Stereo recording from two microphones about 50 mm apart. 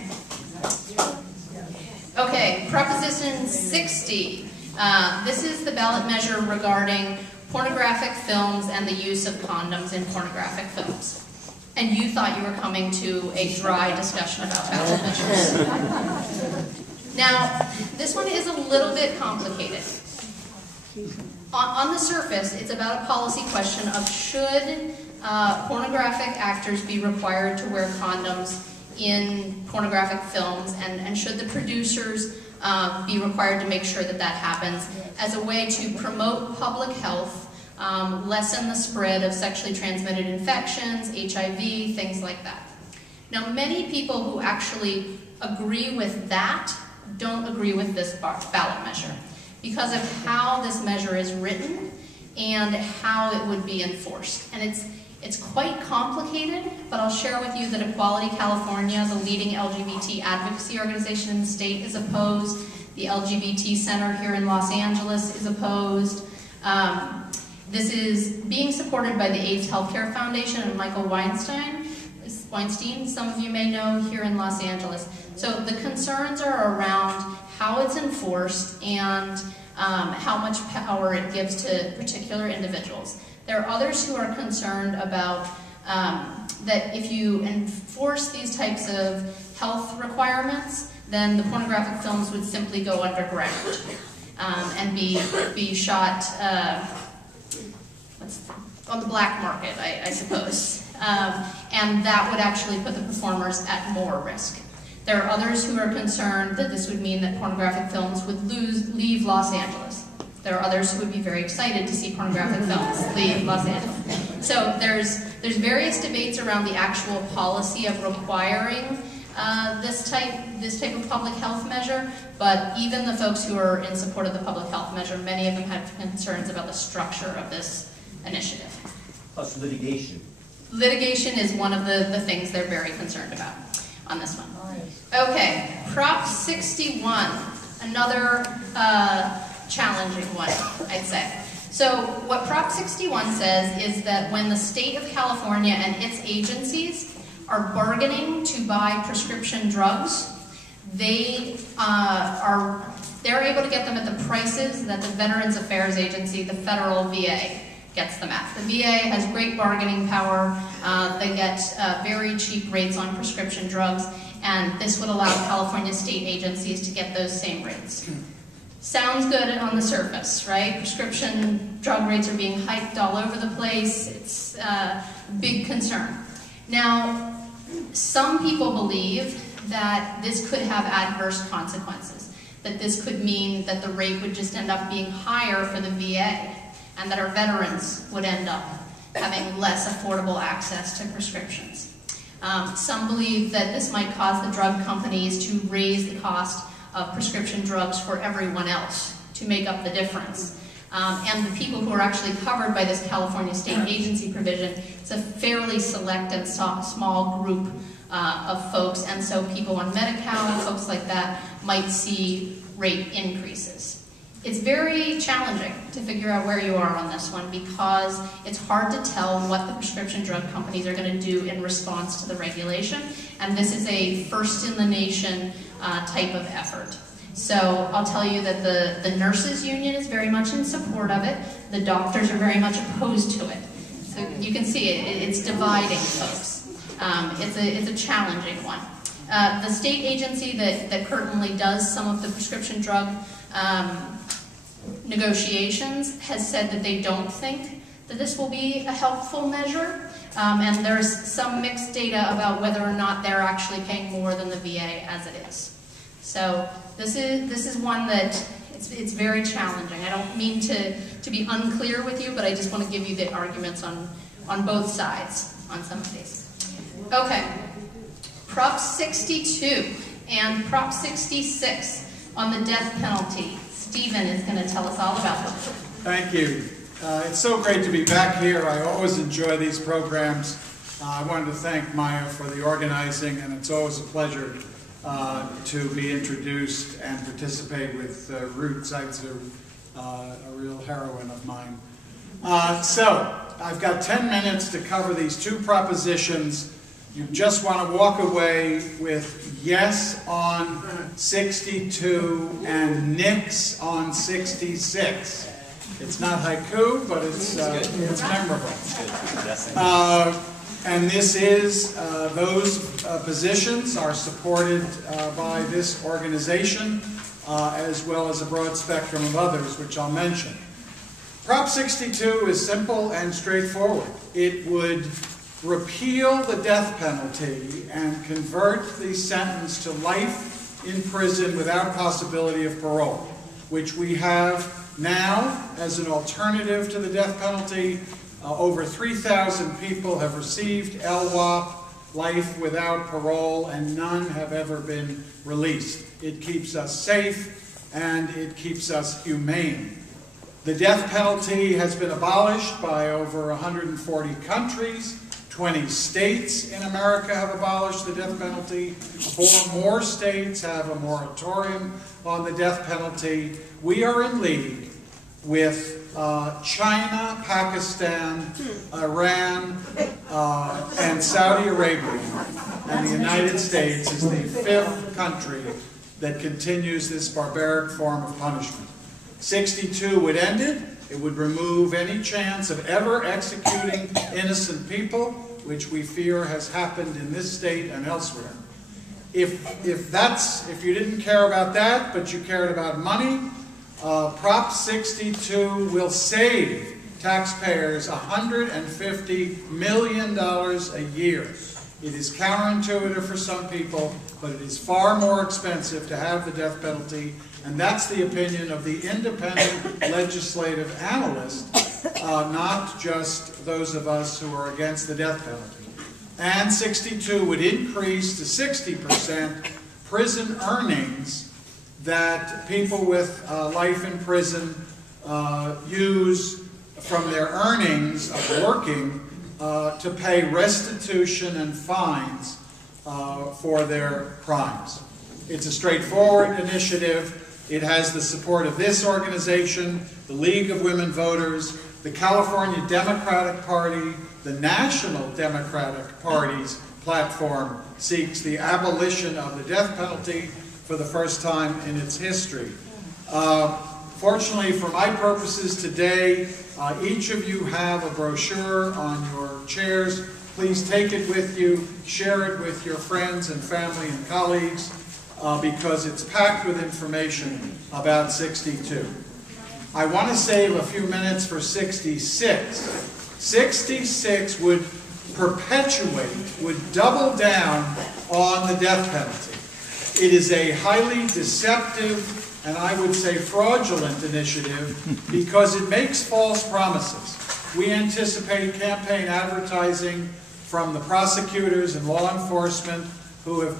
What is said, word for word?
Okay, Proposition sixty. Uh, this is the ballot measure regarding pornographic films and the use of condoms in pornographic films. And you thought you were coming to a dry discussion about ballot measures. Now, this one is a little bit complicated. On, on the surface, it's about a policy question of should uh, pornographic actors be required to wear condoms in pornographic films, and, and should the producers uh, be required to make sure that that happens as a way to promote public health, um, lessen the spread of sexually transmitted infections, H I V, things like that. Now, many people who actually agree with that don't agree with this ballot measure because of how this measure is written and how it would be enforced. And it's It's quite complicated, but I'll share with you that Equality California, the leading L G B T advocacy organization in the state, is opposed. The L G B T Center here in Los Angeles is opposed. Um, this is being supported by the AIDS Healthcare Foundation and Michael Weinstein, Weinstein, some of you may know, here in Los Angeles. So the concerns are around how it's enforced and um, how much power it gives to particular individuals. There are others who are concerned about um, that if you enforce these types of health requirements, then the pornographic films would simply go underground um, and be be shot uh, what's, on the black market, I, I suppose. Um, and that would actually put the performers at more risk. There are others who are concerned that this would mean that pornographic films would lose, leave Los Angeles. There are others who would be very excited to see pornographic films leave Los Angeles. So there's, there's various debates around the actual policy of requiring uh, this type, this type of public health measure, but even the folks who are in support of the public health measure, many of them have concerns about the structure of this initiative. Plus litigation. Litigation is one of the, the things they're very concerned about on this one. Okay, Prop sixty-one, another uh, challenging one, I'd say. So what Prop sixty-one says is that when the state of California and its agencies are bargaining to buy prescription drugs, they uh, are they're able to get them at the prices that the Veterans Affairs Agency, the federal V A, gets them at. The V A has great bargaining power. Uh, they get uh, very cheap rates on prescription drugs, and this would allow California state agencies to get those same rates. Sounds good on the surface, right? Prescription drug rates are being hiked all over the place. It's uh, a big concern. Now, some people believe that this could have adverse consequences, that this could mean that the rate would just end up being higher for the V A, and that our veterans would end up having less affordable access to prescriptions. Um, some believe that this might cause the drug companies to raise the cost of prescription drugs for everyone else to make up the difference. Um, and the people who are actually covered by this California state agency provision, it's a fairly select and small group uh, of folks, and so people on Medi-Cal and folks like that might see rate increases. It's very challenging to figure out where you are on this one because it's hard to tell what the prescription drug companies are going to do in response to the regulation, and this is a first-in-the-nation uh, type of effort. So I'll tell you that the, the nurses union is very much in support of it. The doctors are very much opposed to it. So you can see it, it's dividing folks. Um, it's, a, it's a challenging one. Uh, the state agency that, that currently does some of the prescription drug um, negotiations has said that they don't think that this will be a helpful measure, um, and there's some mixed data about whether or not they're actually paying more than the V A as it is. So this is, this is one that it's, it's very challenging. I don't mean to, to be unclear with you, but I just want to give you the arguments on, on both sides on some of these. Okay, Prop sixty-two and Prop sixty-six on the death penalty. Stephen is going to tell us all about them. Thank you. Uh, it's so great to be back here. I always enjoy these programs. Uh, I wanted to thank Maya for the organizing, and it's always a pleasure uh, to be introduced and participate with uh, Ruth Zeitzer, uh, a real heroine of mine. Uh, so, I've got ten minutes to cover these two propositions. You just want to walk away with yes on sixty-two and nix on sixty-six. It's not haiku, but it's, uh, it's memorable. Uh, and this is, uh, those uh, positions are supported uh, by this organization, uh, as well as a broad spectrum of others, which I'll mention. Prop sixty-two is simple and straightforward. It would repeal the death penalty and convert the sentence to life in prison without possibility of parole, which we have now as an alternative to the death penalty. Uh, over three thousand people have received L W A P, life without parole, and none have ever been released. It keeps us safe and it keeps us humane. The death penalty has been abolished by over one hundred forty countries. twenty states in America have abolished the death penalty. Four more states have a moratorium on the death penalty. We are in league with uh, China, Pakistan, Iran, uh, and Saudi Arabia. And the United States is the fifth country that continues this barbaric form of punishment. sixty-two would end it. It would remove any chance of ever executing innocent people, which we fear has happened in this state and elsewhere. If, if, that's, if you didn't care about that, but you cared about money, uh, Prop sixty-two will save taxpayers one hundred fifty million dollars a year. It is counterintuitive for some people, but it is far more expensive to have the death penalty, and that's the opinion of the independent legislative analysts, uh, not just those of us who are against the death penalty. And sixty-two would increase to sixty percent prison earnings that people with uh, life in prison uh, use from their earnings of working uh, to pay restitution and fines uh, for their crimes. It's a straightforward initiative. It has the support of this organization, the League of Women Voters, the California Democratic Party, the National Democratic Party's platform seeks the abolition of the death penalty for the first time in its history. Uh, fortunately, for my purposes today, uh, each of you have a brochure on your chairs. Please take it with you, share it with your friends and family and colleagues, uh, because it's packed with information about sixty-two. I want to save a few minutes for sixty-six. sixty-six would perpetuate, would double down on the death penalty. It is a highly deceptive and I would say fraudulent initiative because it makes false promises. We anticipate campaign advertising from the prosecutors and law enforcement who have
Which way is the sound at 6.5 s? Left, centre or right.
Centre.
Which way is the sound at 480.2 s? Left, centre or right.
Centre.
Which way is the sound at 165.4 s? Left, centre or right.
Centre.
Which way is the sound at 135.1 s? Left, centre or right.
Centre.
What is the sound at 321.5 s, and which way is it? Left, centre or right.
Speech, centre.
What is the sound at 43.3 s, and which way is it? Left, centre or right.
A woman's voice, centre.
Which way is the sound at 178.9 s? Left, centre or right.
Centre.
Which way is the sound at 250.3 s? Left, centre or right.
Centre.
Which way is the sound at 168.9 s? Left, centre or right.
Centre.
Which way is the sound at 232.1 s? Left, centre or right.
Right.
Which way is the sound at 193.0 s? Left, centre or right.
Centre.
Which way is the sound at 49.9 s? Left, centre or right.
Centre.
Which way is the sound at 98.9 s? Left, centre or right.
Centre.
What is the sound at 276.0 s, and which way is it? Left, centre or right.
A man's voice, centre.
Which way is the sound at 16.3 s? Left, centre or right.
Centre.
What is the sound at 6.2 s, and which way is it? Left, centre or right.
A woman's voice, right.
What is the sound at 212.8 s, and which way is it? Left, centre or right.
A woman's voice, centre.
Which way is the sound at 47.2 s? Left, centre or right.
Centre.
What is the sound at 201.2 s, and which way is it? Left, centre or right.
A woman's voice, right.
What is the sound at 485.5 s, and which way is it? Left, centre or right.
A man's voice, centre.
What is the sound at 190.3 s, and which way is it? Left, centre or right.
A woman's voice, centre.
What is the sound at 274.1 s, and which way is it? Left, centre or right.
A woman's voice, centre.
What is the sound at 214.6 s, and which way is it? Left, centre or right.
A woman's voice, centre.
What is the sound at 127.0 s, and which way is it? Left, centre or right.
Speech, right.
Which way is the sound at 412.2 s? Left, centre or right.
Centre.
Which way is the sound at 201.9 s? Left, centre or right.
Centre.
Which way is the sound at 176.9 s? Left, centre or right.
Right.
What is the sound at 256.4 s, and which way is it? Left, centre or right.
A woman's voice, centre.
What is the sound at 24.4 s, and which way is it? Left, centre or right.
A woman's voice, centre.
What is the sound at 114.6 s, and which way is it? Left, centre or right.
A woman's voice, centre.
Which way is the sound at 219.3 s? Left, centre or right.
Centre.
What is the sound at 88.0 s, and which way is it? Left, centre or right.
A woman's voice, centre.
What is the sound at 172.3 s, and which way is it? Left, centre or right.
A woman's voice, centre.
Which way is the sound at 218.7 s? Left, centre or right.
Centre.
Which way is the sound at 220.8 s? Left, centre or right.
Centre.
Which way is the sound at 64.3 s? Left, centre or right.
Centre.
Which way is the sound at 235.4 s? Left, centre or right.
Centre.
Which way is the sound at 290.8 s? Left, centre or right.
Centre.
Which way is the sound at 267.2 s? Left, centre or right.
Centre.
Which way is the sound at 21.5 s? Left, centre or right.
Centre.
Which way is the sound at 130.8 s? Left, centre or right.
Centre.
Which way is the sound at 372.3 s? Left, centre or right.
Left.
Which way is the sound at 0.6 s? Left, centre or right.
Centre.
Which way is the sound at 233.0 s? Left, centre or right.
Centre.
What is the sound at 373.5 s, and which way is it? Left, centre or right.
Speech, centre.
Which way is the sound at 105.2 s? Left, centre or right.
Centre.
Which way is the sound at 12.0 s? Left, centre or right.
Centre.